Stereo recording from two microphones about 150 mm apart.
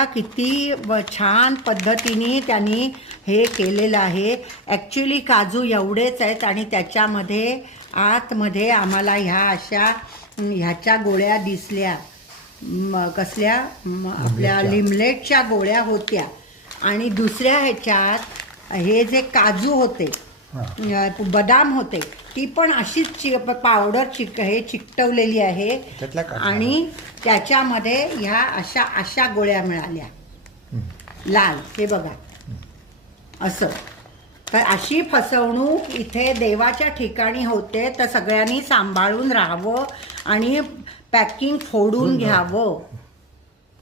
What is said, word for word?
किती छान पद्धतीने त्यांनी हे केलेलं आहे। ॲक्च्युली काजू एवढेच आहेत आणि त्याच्यामध्ये आतमध्ये आम्हाला ह्या अशा ह्याच्या गोळ्या दिसल्या, कसल्या आपल्या लिमलेटच्या गोळ्या होत्या आणि दुसऱ्या ह्याच्यात हे जे काजू होते, बदाम होते, ती पण अशीच चि पावडर चिक हे चिकटवलेली आहे आणि त्याच्यामध्ये ह्या अशा अशा गोळ्या मिळाल्या लाल, हे बघा असं। तर अशी फसवणूक इथे देवाच्या ठिकाणी होते, तर सगळ्यांनी सांभाळून राहावं आणि पॅकिंग फोडून घ्यावं।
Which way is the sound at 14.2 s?
85° left.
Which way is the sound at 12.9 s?
70° left (ahead or behind).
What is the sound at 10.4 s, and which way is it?
Speech, 85° left.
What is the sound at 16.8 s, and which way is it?
Speech, 55° left (ahead or behind).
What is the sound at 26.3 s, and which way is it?
Speech, 35° left (ahead or behind).